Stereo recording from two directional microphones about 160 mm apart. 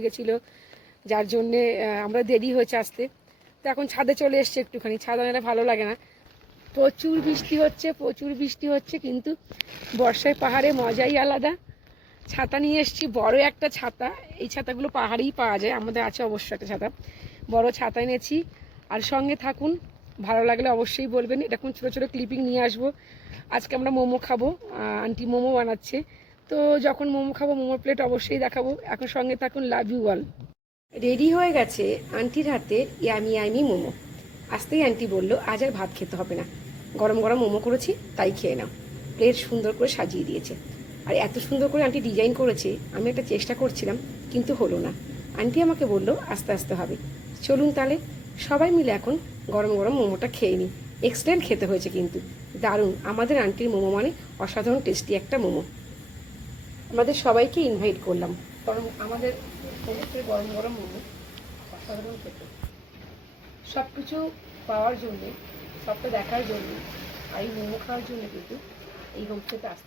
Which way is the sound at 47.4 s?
Centre (ahead or behind).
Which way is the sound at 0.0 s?
10° right (ahead or behind).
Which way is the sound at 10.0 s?
15° right (ahead or behind).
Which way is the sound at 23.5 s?
15° right (ahead or behind).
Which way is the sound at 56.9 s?
10° right (ahead or behind).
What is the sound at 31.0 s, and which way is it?
Speech, centre (ahead or behind).